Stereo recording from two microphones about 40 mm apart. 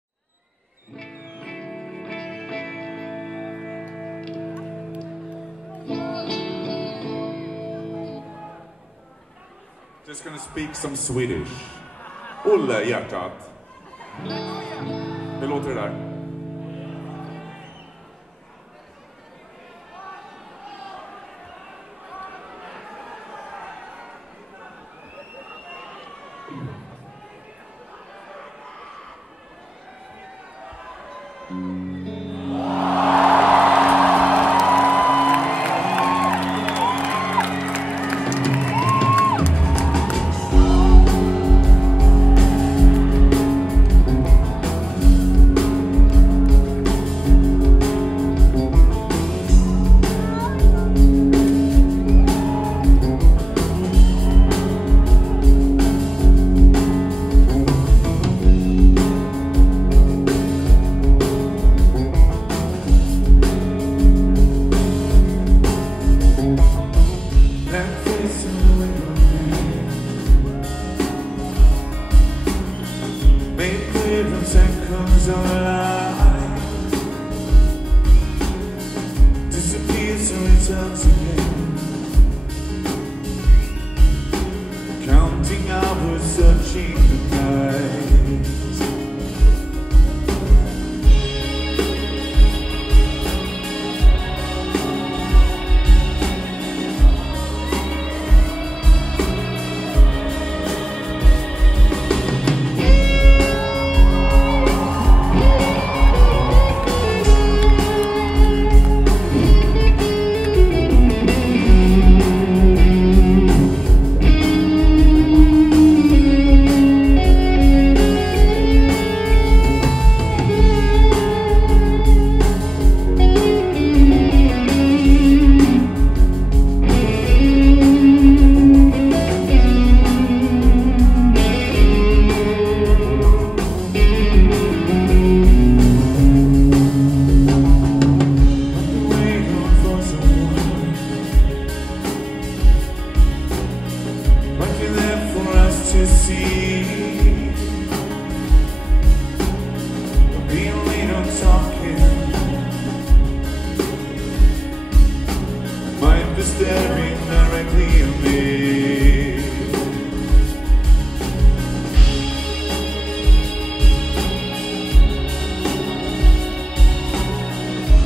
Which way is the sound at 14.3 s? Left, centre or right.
Left.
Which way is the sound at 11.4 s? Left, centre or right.
Left.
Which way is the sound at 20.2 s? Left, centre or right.
Centre.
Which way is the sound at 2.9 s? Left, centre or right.
Centre.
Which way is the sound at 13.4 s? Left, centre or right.
Left.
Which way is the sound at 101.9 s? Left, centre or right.
Centre.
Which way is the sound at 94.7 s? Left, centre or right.
Centre.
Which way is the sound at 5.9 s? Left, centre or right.
Centre.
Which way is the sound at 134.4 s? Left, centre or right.
Centre.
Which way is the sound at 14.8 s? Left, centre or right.
Centre.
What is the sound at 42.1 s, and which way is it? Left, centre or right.
Music, centre.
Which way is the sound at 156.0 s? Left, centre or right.
Centre.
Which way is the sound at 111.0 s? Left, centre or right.
Centre.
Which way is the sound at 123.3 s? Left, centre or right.
Centre.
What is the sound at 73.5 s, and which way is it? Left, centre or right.
Music, centre.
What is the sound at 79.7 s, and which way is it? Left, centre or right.
Music, centre.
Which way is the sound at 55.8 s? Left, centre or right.
Centre.